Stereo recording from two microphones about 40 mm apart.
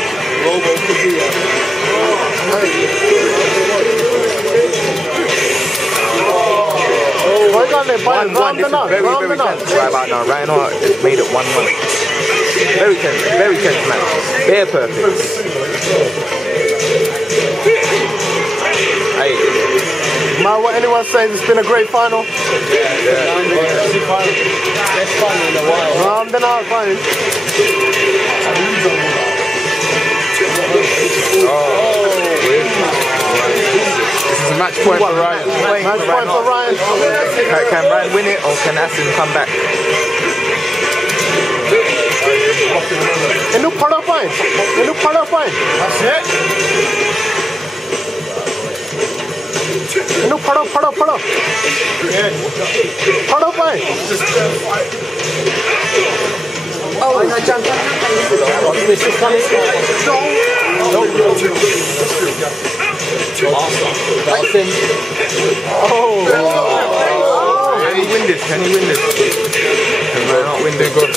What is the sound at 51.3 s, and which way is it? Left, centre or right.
Speech, centre.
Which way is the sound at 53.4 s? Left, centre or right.
Right.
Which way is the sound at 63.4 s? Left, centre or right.
Centre.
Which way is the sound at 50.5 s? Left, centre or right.
Centre.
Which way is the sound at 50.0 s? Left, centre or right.
Centre.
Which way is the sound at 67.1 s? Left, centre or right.
Centre.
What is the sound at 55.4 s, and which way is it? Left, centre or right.
Music, centre.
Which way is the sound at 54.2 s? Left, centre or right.
Centre.